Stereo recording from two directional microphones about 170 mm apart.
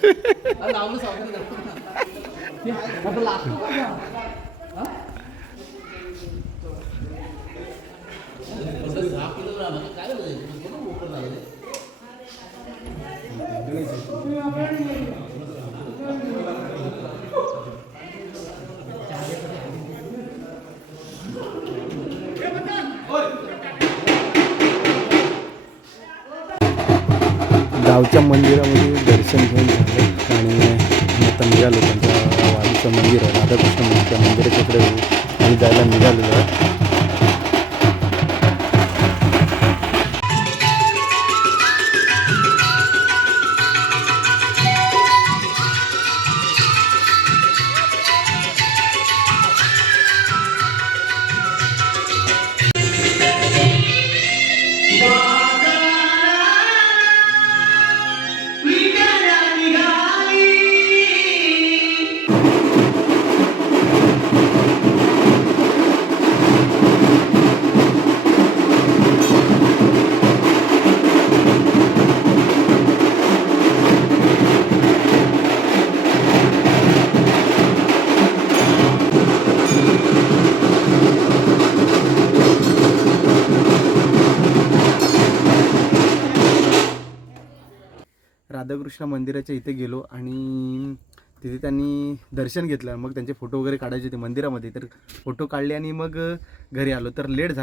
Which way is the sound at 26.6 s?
30° left (ahead or behind).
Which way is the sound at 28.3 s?
90° left.